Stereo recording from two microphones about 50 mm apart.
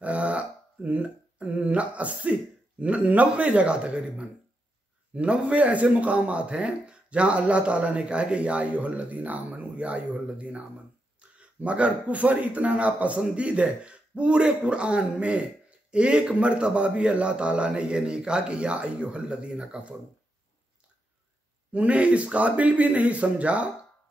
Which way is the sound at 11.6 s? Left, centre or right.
Right.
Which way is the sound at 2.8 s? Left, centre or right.
Right.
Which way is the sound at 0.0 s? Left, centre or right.
Right.